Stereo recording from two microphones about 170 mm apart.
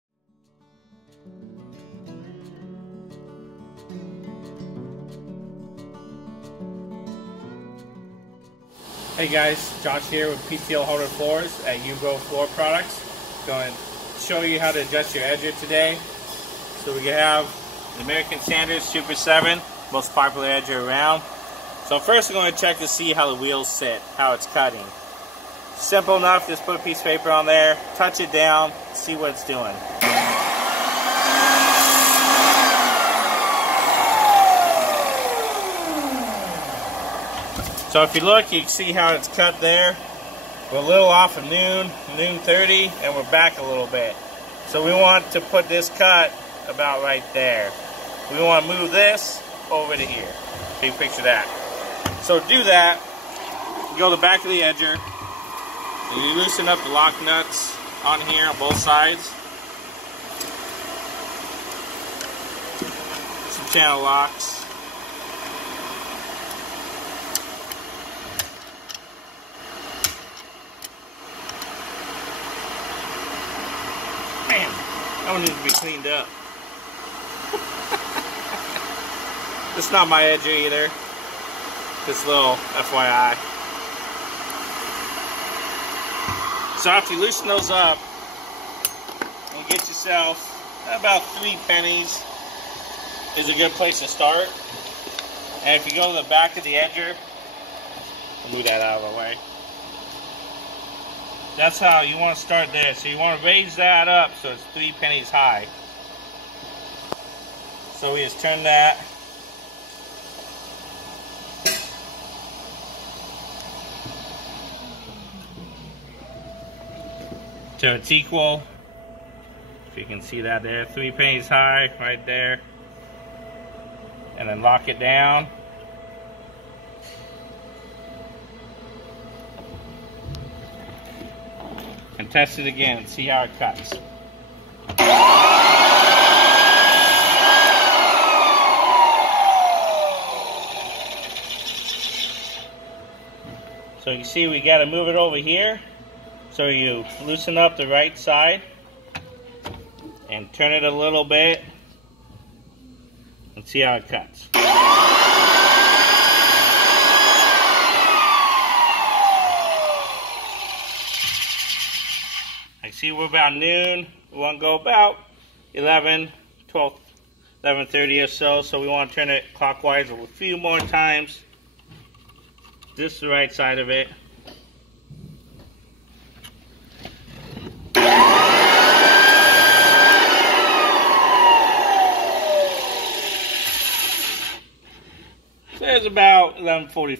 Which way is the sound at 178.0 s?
15° right (ahead or behind).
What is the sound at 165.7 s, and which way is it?
Speech, 50° right (ahead or behind).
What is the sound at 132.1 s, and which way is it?
Speech, 75° right (ahead or behind).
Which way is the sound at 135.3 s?
25° right (ahead or behind).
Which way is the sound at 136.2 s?
40° right (ahead or behind).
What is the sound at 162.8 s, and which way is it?
Speech, 60° right (ahead or behind).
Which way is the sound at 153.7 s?
50° right (ahead or behind).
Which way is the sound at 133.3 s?
30° right (ahead or behind).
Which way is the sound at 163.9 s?
50° right (ahead or behind).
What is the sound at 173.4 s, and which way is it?
Speech, 90° right.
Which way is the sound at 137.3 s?
15° right (ahead or behind).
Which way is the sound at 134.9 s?
35° right (ahead or behind).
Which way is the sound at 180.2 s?
25° right (ahead or behind).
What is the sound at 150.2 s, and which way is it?
Speech, 45° right (ahead or behind).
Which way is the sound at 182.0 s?
25° right (ahead or behind).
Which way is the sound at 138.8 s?
20° right (ahead or behind).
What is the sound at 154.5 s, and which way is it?
Vacuum cleaner, 35° right (ahead or behind).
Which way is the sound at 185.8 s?
65° right (ahead or behind).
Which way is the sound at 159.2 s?
30° right (ahead or behind).